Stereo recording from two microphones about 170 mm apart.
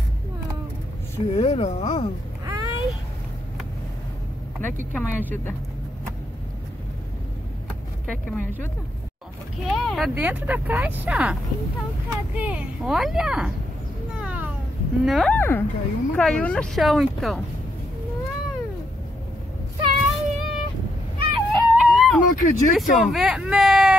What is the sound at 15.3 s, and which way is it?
Speech, 10° left (ahead or behind).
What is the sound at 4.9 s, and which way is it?
Speech, 10° left (ahead or behind).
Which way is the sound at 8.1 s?
10° left (ahead or behind).